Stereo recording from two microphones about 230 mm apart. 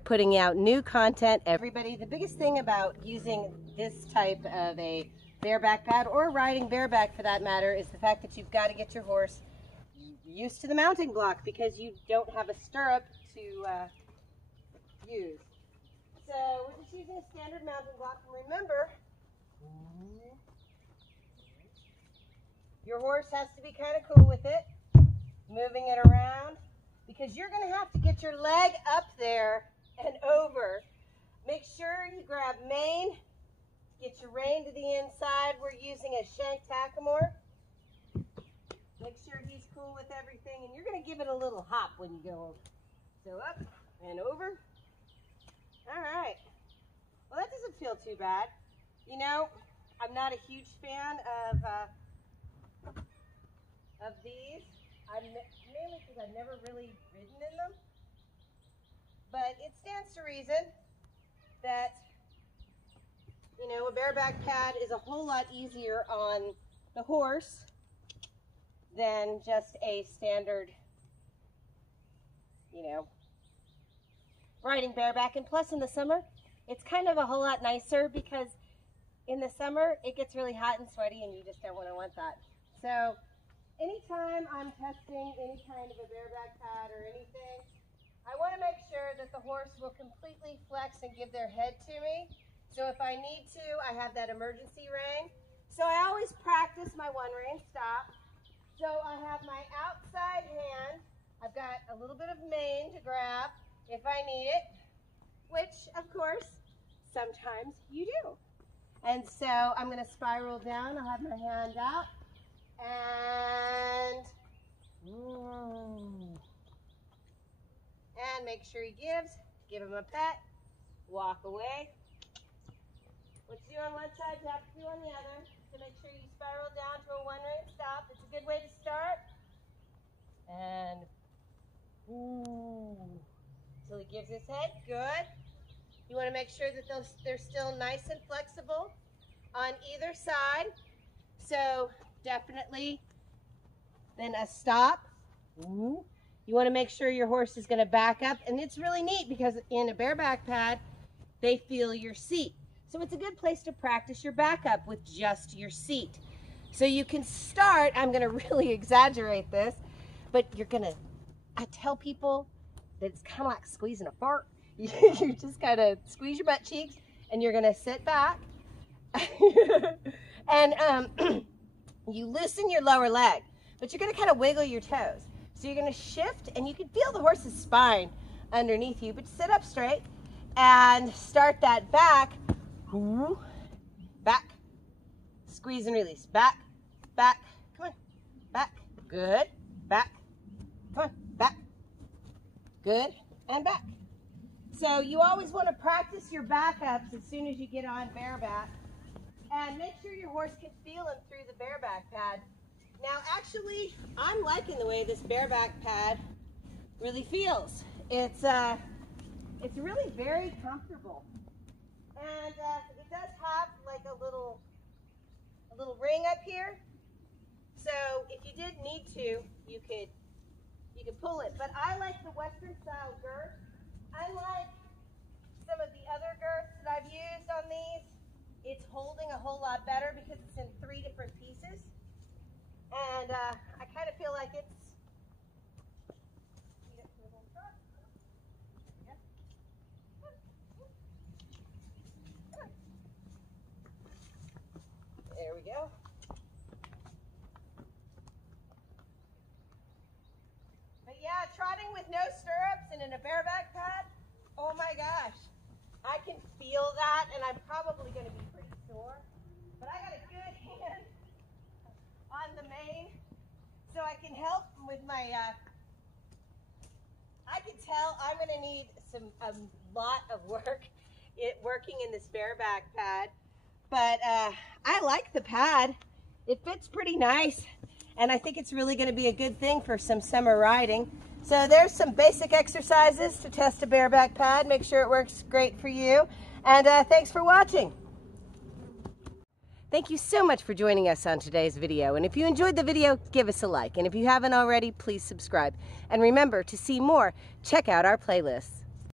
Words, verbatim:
putting out new content. Everybody, the biggest thing about using this type of a bareback pad, or riding bareback for that matter, is the fact that you've got to get your horse used to the mounting block because you don't have a stirrup to uh, use. So we're just using a standard mounting block. And remember, your horse has to be kind of cool with it, moving it around, because you're going to have to get your leg up there and over. Make sure you grab mane, get your rein to the inside. We're using a shank Takamore. Make sure he's cool with everything, and you're going to give it a little hop when you go over. So up and over. All right. Well, that doesn't feel too bad. You know, I'm not a huge fan of uh, of these. I'm mainly because I've never really ridden in them. But it stands to reason that, you know, a bareback pad is a whole lot easier on the horse than just a standard, you know, riding bareback. And plus in the summer, it's kind of a whole lot nicer because in the summer it gets really hot and sweaty and you just don't want to want that. So anytime I'm testing any kind of a bareback pad or anything, I want to make sure that the horse will completely flex and give their head to me. So if I need to, I have that emergency rein. So I always practice my one rein stop. So I have my outside hand. I've got a little bit of mane to grab if I need it, which of course, sometimes you do. And so I'm going to spiral down. I'll have my hand out and, and make sure he gives, give him a pet, walk away. What you do on one side, you have to do on the other. So make sure you spiral down to a one rein stop. It's a good way to start. And ooh, until he gives his head. Good. You want to make sure that those, they're still nice and flexible on either side. So definitely then a stop. Ooh. You want to make sure your horse is going to back up. And it's really neat because in a bareback pad, they feel your seat. So it's a good place to practice your backup with just your seat. So you can start, I'm going to really exaggerate this, but you're going to, I tell people that it's kind of like squeezing a fart. You just kind of squeeze your butt cheeks and you're going to sit back. and um, you loosen your lower leg, but you're going to kind of wiggle your toes. So you're going to shift and you can feel the horse's spine underneath you, but sit up straight and start that back. Ooh, back, squeeze and release, back, back, come on, back, good, back, come on, back, good, and back. So you always want to practice your backups as soon as you get on bareback, and make sure your horse can feel them through the bareback pad. Now actually, I'm liking the way this bareback pad really feels. It's, uh, it's really very comfortable. And uh, it does have like a little, a little ring up here. So if you did need to, you could, you could pull it. But I like the Western style girth. Unlike some of the other girths that I've used on these, it's holding a whole lot better because it's in three different pieces. And uh, I kind of feel like it's, there we go. But yeah, trotting with no stirrups and in a bareback pad, oh my gosh. I can feel that, and I'm probably going to be pretty sore. But I got a good hand on the mane, so I can help with my, uh, I can tell I'm going to need some a lot of work it, working in this bareback pad. But uh, I like the pad. It fits pretty nice. And I think it's really going to be a good thing for some summer riding. So there's some basic exercises to test a bareback pad. Make sure it works great for you. And uh, thanks for watching. Thank you so much for joining us on today's video. And if you enjoyed the video, give us a like. And if you haven't already, please subscribe. And remember, to see more, check out our playlists.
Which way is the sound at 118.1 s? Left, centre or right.
Centre.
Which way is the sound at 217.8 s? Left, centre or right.
Centre.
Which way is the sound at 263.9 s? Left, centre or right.
Centre.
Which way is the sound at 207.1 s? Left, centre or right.
Left.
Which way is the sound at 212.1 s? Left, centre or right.
Centre.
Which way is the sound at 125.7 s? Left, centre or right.
Centre.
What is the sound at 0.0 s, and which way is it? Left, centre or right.
Speech, centre.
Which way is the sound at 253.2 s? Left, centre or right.
Centre.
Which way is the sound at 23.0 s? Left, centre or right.
Centre.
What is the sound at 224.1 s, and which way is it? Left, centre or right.
Speech, centre.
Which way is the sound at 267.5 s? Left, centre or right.
Centre.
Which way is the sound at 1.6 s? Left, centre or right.
Centre.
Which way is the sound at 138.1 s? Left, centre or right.
Centre.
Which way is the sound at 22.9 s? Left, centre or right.
Centre.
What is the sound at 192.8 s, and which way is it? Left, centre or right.
A woman's voice, centre.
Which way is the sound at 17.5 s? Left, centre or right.
Centre.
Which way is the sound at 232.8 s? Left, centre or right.
Centre.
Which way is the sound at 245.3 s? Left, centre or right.
Centre.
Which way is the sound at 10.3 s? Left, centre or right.
Centre.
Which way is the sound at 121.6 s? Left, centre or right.
Centre.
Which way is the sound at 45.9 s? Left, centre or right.
Centre.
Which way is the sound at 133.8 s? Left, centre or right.
Centre.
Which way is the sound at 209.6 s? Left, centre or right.
Centre.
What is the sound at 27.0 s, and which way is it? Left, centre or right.
A woman's voice, centre.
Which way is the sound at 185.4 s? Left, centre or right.
Centre.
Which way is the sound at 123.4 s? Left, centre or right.
Centre.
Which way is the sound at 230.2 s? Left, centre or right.
Centre.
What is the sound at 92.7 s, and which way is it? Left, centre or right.
A woman's voice, centre.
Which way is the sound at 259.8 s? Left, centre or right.
Centre.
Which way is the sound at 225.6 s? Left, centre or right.
Centre.